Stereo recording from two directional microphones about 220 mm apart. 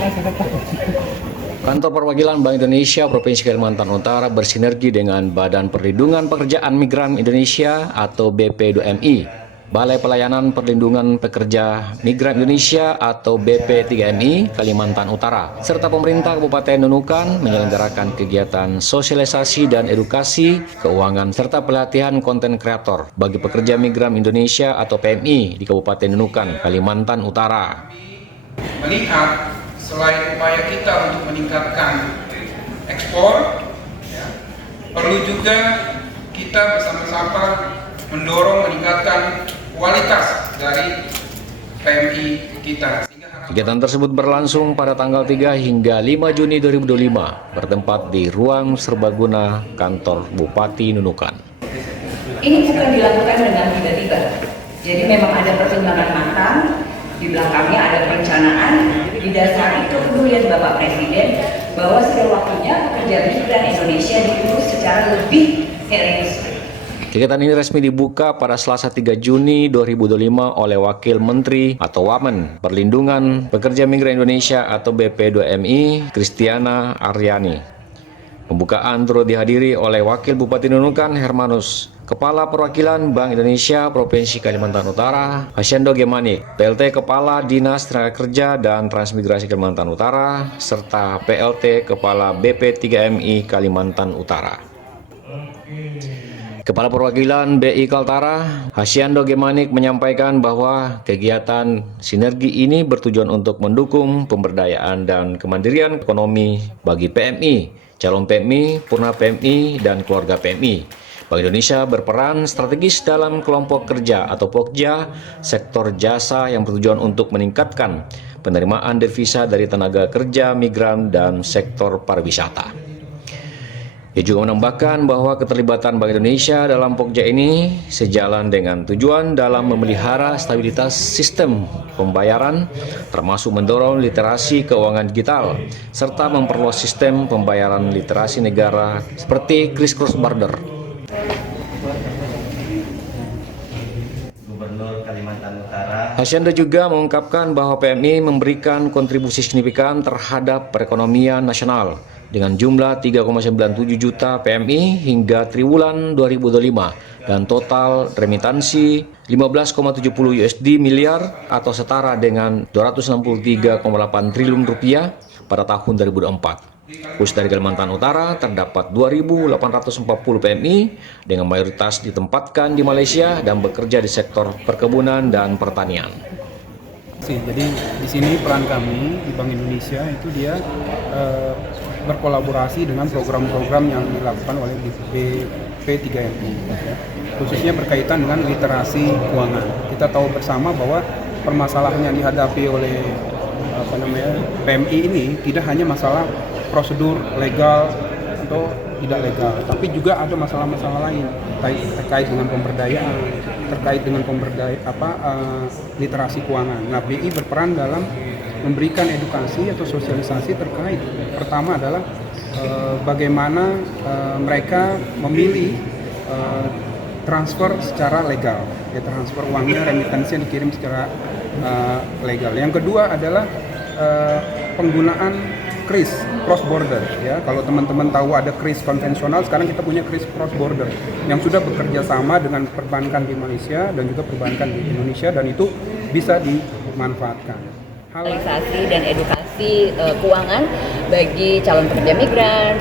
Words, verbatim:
Kantor Perwakilan Bank Indonesia Provinsi Kalimantan Utara bersinergi dengan Badan Perlindungan Pekerjaan Migran Indonesia atau B P dua M I, Balai Pelayanan Perlindungan Pekerja Migran Indonesia atau B P tiga M I Kalimantan Utara, serta pemerintah Kabupaten Nunukan menyelenggarakan kegiatan sosialisasi dan edukasi keuangan serta pelatihan konten kreator bagi pekerja migran Indonesia atau P M I di Kabupaten Nunukan, Kalimantan Utara. Melihat selain upaya kita untuk meningkatkan ekspor, ya, perlu juga kita bersama-sama mendorong meningkatkan kualitas dari P M I kita. Kegiatan tersebut berlangsung pada tanggal tiga hingga lima Juni dua ribu dua puluh lima, bertempat di Ruang Serbaguna Kantor Bupati Nunukan. Ini bukan dilakukan dengan tiba-tiba, jadi memang ada pertimbangan matang. Di belakangnya ada perencanaan, didasari kepedulian Bapak Presiden bahwa sudah waktunya pekerja migran Indonesia diurus secara lebih serius. Kegiatan ini resmi dibuka pada Selasa tiga Juni dua ribu dua puluh lima oleh Wakil Menteri atau Wamen Perlindungan Pekerja Migran Indonesia atau B P dua M I, Kristiana Aryani. Pembukaan turut dihadiri oleh Wakil Bupati Nunukan Hermanus, Kepala Perwakilan Bank Indonesia Provinsi Kalimantan Utara Hasyendo Gemanik, P L T Kepala Dinas Tenaga Kerja dan Transmigrasi Kalimantan Utara, serta P L T Kepala B P tiga M I Kalimantan Utara. Kepala Perwakilan B I Kaltara, Hasyendo Gemanik menyampaikan bahwa kegiatan sinergi ini bertujuan untuk mendukung pemberdayaan dan kemandirian ekonomi bagi P M I, calon P M I, purna P M I, dan keluarga P M I. Bank Indonesia berperan strategis dalam kelompok kerja atau Pokja, sektor jasa yang bertujuan untuk meningkatkan penerimaan devisa dari tenaga kerja migran dan sektor pariwisata. Ia juga menambahkan bahwa keterlibatan Bank Indonesia dalam Pokja ini sejalan dengan tujuan dalam memelihara stabilitas sistem pembayaran, termasuk mendorong literasi keuangan digital, serta memperluas sistem pembayaran literasi negara seperti kris cross border. Gubernur Kalimantan Utara Hasyendo juga mengungkapkan bahwa P M I memberikan kontribusi signifikan terhadap perekonomian nasional dengan jumlah tiga koma sembilan tujuh juta P M I hingga triwulan dua ribu dua puluh lima dan total remitansi lima belas koma tujuh puluh U S D miliar atau setara dengan dua ratus enam puluh tiga koma delapan triliun rupiah pada tahun dua ribu dua puluh empat. Khusus dari Kalimantan Utara terdapat dua ribu delapan ratus empat puluh P M I dengan mayoritas ditempatkan di Malaysia dan bekerja di sektor perkebunan dan pertanian. Jadi di sini peran kami di Bank Indonesia itu dia eh, berkolaborasi dengan program-program yang dilakukan oleh B P tiga M I, khususnya berkaitan dengan literasi keuangan. Kita tahu bersama bahwa permasalahan yang dihadapi oleh apa namanya P M I ini tidak hanya masalah prosedur legal atau tidak legal, tapi juga ada masalah-masalah lain terkait, terkait dengan pemberdayaan, terkait dengan pemberdaya apa uh, literasi keuangan. Nah, B I berperan dalam memberikan edukasi atau sosialisasi terkait. Pertama adalah uh, bagaimana uh, mereka memilih uh, transfer secara legal, ya, transfer uangnya, remitansi yang dikirim secara uh, legal. Yang kedua adalah uh, penggunaan kris cross border, ya. Kalau teman-teman tahu ada kris konvensional, sekarang kita punya kris cross border yang sudah bekerja sama dengan perbankan di Malaysia dan juga perbankan di Indonesia, dan itu bisa dimanfaatkan. Sosialisasi dan edukasi uh, keuangan bagi calon pekerja migran,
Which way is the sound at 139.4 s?
50° right (ahead or behind).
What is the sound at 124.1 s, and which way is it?
A man's voice, 50° right (ahead or behind).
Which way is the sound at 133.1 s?
50° right (ahead or behind).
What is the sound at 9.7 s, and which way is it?
A man's voice, 50° right (ahead or behind).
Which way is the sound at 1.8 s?
45° right (ahead or behind).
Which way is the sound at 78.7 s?
50° right (ahead or behind).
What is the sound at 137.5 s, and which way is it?
Speech, 50° right (ahead or behind).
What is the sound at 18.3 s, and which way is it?
A man's voice, 50° right (ahead or behind).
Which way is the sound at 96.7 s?
50° right (ahead or behind).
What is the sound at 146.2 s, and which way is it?
Speech, 50° right (ahead or behind).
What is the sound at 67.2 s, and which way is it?
A man's voice, 55° right (ahead or behind).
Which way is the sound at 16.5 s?
50° right (ahead or behind).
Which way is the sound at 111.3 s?
50° right (ahead or behind).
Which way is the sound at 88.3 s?
55° right (ahead or behind).